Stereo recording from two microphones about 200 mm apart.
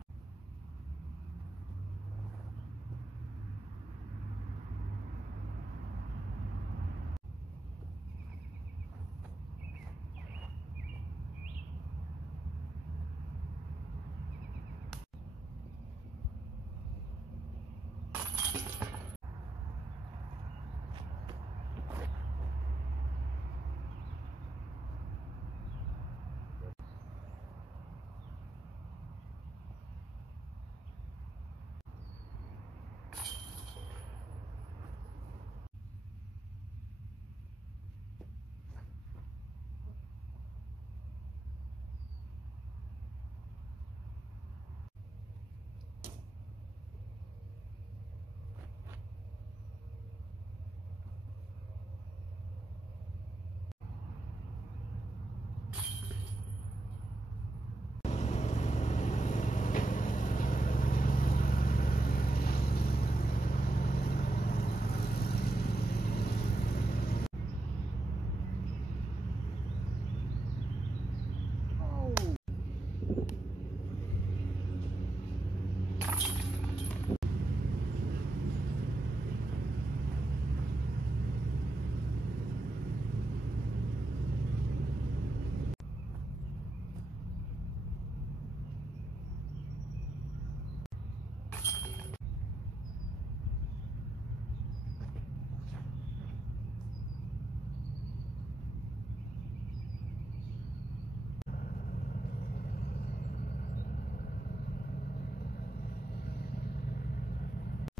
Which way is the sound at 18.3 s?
10° right (ahead or behind).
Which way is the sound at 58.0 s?
35° left (ahead or behind).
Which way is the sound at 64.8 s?
50° left (ahead or behind).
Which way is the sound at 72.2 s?
10° right (ahead or behind).